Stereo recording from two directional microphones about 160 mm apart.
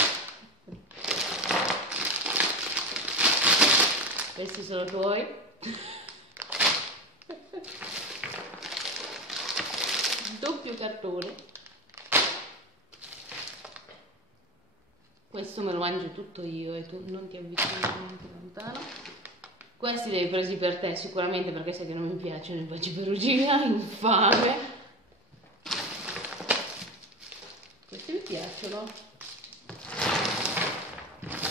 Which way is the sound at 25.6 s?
5° left (ahead or behind).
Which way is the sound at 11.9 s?
15° right (ahead or behind).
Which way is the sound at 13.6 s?
5° right (ahead or behind).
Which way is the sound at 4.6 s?
35° right (ahead or behind).